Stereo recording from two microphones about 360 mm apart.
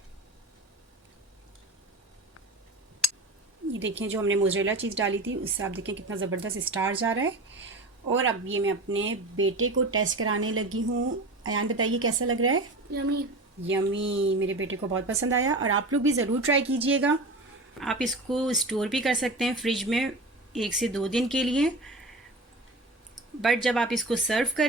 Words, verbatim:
ये देखें जो हमने मोज़रेला चीज़ डाली थी उससे आप देखें कितना ज़बरदस्त स्टार्च आ रहा है। और अब ये मैं अपने बेटे को टेस्ट कराने लगी हूँ। अयान बताइए कैसा लग रहा है? यमी यमी, मेरे बेटे को बहुत पसंद आया और आप लोग भी ज़रूर ट्राई कीजिएगा। आप इसको स्टोर भी कर सकते हैं फ्रिज में एक से दो दिन के लिए, बट जब आप इसको सर्व कर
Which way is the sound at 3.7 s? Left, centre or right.
Right.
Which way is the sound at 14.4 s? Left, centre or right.
Right.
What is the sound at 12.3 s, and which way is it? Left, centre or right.
Speech, right.